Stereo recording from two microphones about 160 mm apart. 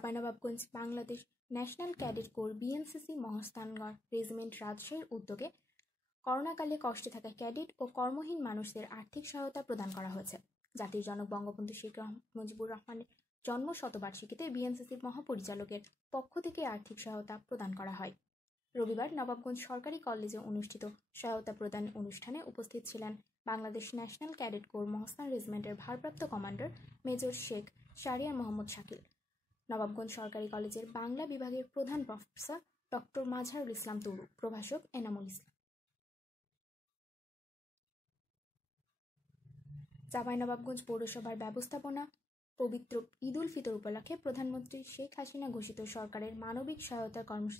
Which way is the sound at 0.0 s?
15° left (ahead or behind).